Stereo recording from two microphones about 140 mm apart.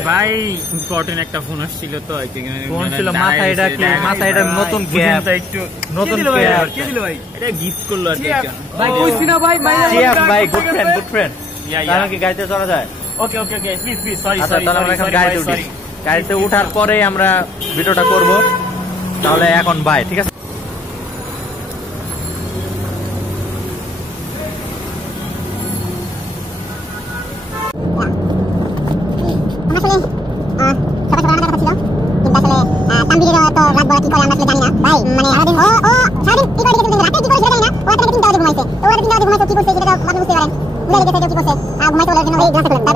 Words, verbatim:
ভাই ইম্পর্টেন্ট একটা ফোন আসছিল তো ফোন ছিল মাথা এটা কি মাথা এটা নতুন গ্যাপ একটু নতুন গ্যাপ কি দিল ভাই এটা গিফট করলো আর কি ভাই কইছি না ভাই জিএফ ভাই গুড ফ্রেন্ড গুড ফ্রেন্ড তাহলে কি গাড়িতে চড়া যায় ওকে ওকে okay please please sorry sorry তাহলে আমরা এখন গাড়িতে উঠি গাড়িতে ওঠার পরে আমরা ভিডিওটা করব তাহলে এখন বাই ঠিক আছে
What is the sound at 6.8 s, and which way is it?
Speech, 10° right (ahead or behind).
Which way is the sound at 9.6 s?
25° right (ahead or behind).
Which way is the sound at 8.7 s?
35° right (ahead or behind).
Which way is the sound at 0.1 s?
25° right (ahead or behind).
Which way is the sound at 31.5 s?
25° left (ahead or behind).